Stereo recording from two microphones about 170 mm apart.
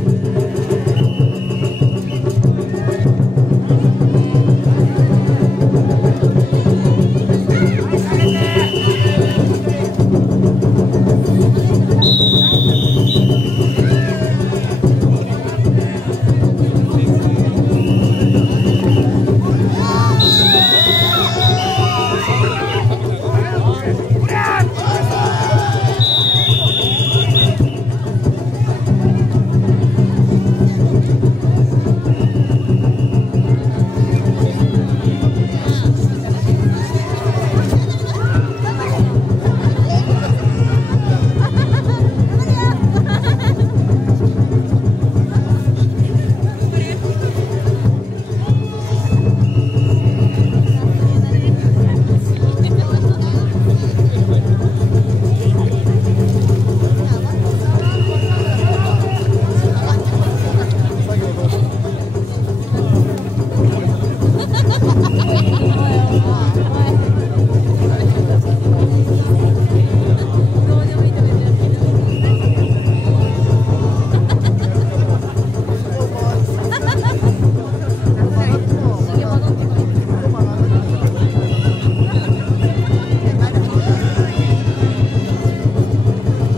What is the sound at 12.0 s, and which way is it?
Fire alarm, 10° left (ahead or behind).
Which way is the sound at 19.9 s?
20° left (ahead or behind).